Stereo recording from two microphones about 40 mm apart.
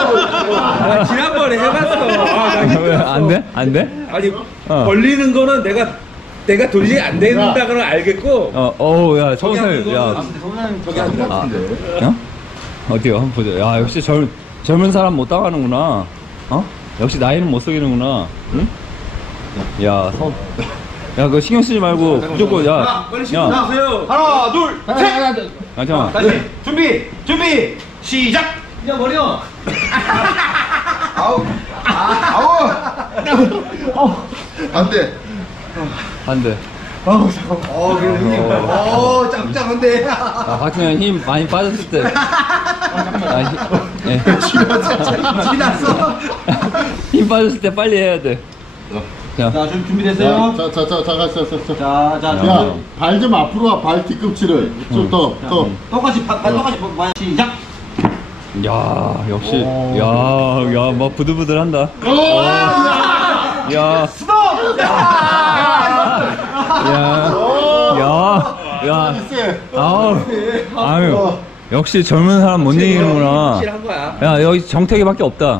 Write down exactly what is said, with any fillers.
나 지난번에 해봤어. 아, 나 왜 안 돼? 안 돼? 아니 어. 벌리는 거는 내가 내가 돌리지 안 된다 그러면 알겠고. 어, 어, 야, 정선생, 야, 정선생 저기 한 것 같은데. 어? 어디요? 한번 보자. 야, 역시 젊 젊은 사람 못 당하는구나. 어? 역시 나이는 못 속이는구나. 응? 야, 서. 야, 그거 신경 쓰지 말고 무조건 야. 야, 빨리 시작하세요. 하나, 둘, 셋. 하나, 둘. 아, 잠깐만. 다시 준비, 준비, 시작. 야, 머리요. 아우, 아우. 안 돼. 안 돼. 어우, 잠깐만. 어, 그래, 힘. 어, 짱짱한데. 아, 박준영 힘 많이 빠졌을 때. 아, 힘, 예. 지났어. 힘 빠졌을 때 빨리 해야 돼. 자, 자, 좀 준비됐어요? 자, 자, 자, 자, 자, 자, 자, 자, 자, 발 좀 앞으로 와, 발 뒤꿈치를 좀 더, 더. 똑같이, 발, 발 똑같이, 발 시작. 야, 역시, 야, 야, 뭐 부들부들한다. 오, 야, 스톱. 야, 야, 야, 아우, 아유, 역시 젊은 사람 못 이기는구나. 야, 여기 정태기밖에 없다.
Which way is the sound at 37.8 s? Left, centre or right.
Centre.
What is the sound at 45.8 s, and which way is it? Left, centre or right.
Speech, centre.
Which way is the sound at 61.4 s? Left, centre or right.
Right.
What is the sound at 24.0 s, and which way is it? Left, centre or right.
A man's voice, right.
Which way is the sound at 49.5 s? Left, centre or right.
Right.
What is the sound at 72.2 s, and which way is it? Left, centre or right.
Speech, right.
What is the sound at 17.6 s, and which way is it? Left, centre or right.
A man's voice, right.